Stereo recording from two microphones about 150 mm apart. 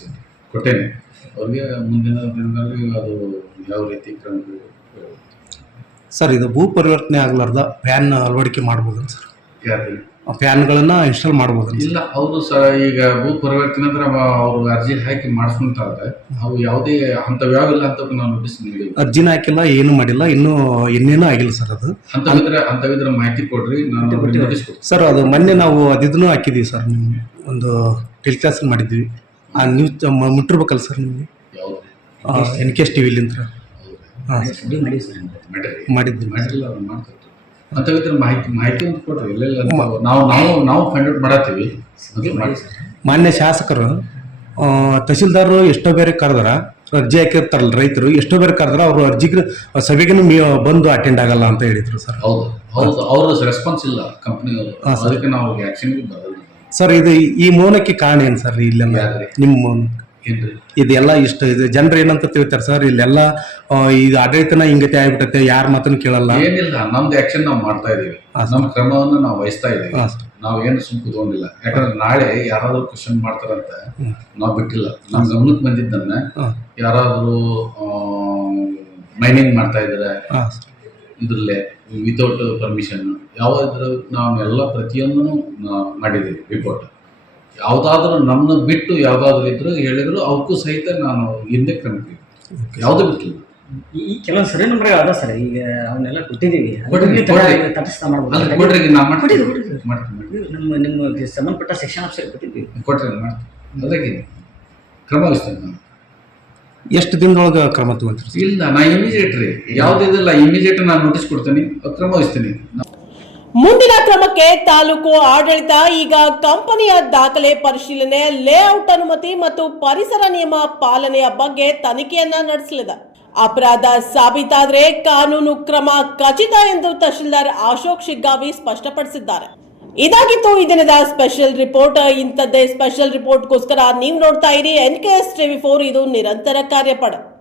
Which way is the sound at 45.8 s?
60° right (ahead or behind).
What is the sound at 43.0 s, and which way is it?
Speech, 50° right (ahead or behind).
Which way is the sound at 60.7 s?
50° right (ahead or behind).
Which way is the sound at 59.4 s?
40° right (ahead or behind).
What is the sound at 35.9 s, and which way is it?
Speech, 50° right (ahead or behind).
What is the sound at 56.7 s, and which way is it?
A man's voice, 50° right (ahead or behind).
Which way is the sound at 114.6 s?
45° left (ahead or behind).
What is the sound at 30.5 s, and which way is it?
Speech, 55° right (ahead or behind).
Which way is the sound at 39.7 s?
40° right (ahead or behind).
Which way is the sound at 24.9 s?
50° right (ahead or behind).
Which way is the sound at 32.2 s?
45° right (ahead or behind).